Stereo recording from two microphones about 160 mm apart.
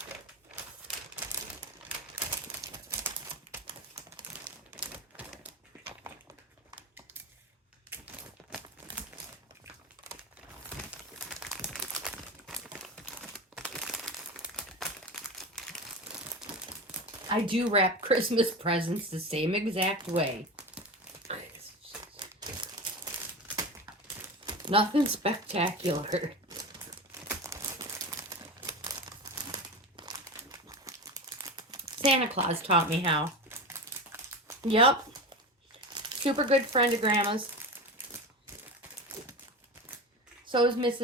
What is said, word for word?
I do wrap Christmas presents the same exact way. Nothing spectacular. Santa Claus taught me how. Yep. Super good friend of Grandma's. So is Missus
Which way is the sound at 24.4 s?
30° right (ahead or behind).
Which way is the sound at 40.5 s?
30° right (ahead or behind).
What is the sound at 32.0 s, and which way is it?
Speech, 40° right (ahead or behind).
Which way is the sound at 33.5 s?
15° right (ahead or behind).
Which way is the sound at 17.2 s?
35° right (ahead or behind).